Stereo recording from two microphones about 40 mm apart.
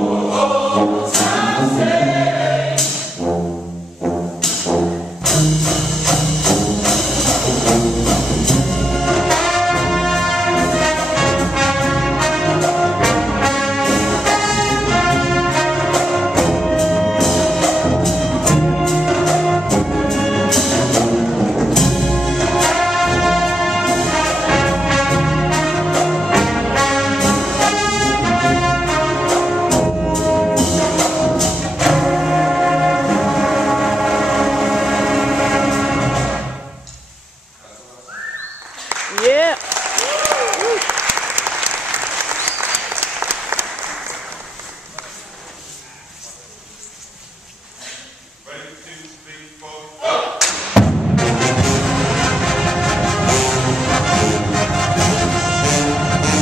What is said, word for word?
Yeah. Ready, two, three, four, go!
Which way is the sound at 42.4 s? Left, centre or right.
Right.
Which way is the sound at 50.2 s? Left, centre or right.
Centre.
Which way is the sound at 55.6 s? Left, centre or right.
Centre.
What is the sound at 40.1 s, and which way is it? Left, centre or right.
Applause, right.